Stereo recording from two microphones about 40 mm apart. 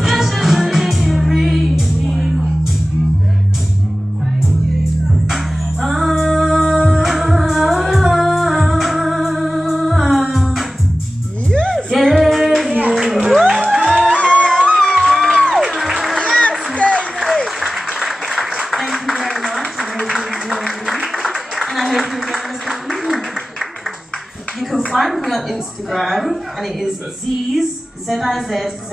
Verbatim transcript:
You can find me on Instagram, and it is Z's, Z I Z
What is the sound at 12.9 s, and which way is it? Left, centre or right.
Children playing, centre.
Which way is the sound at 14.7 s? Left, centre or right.
Centre.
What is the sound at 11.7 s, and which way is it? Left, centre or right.
Music, centre.